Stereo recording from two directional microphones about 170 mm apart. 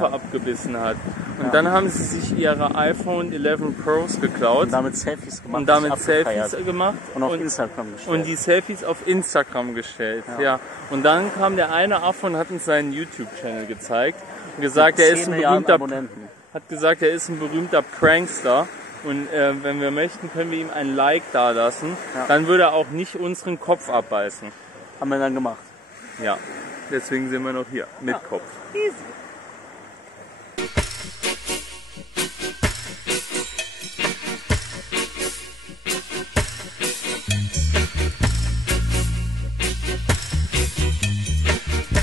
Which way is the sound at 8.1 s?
35° right (ahead or behind).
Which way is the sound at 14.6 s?
30° right (ahead or behind).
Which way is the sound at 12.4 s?
30° right (ahead or behind).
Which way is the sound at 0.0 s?
40° right (ahead or behind).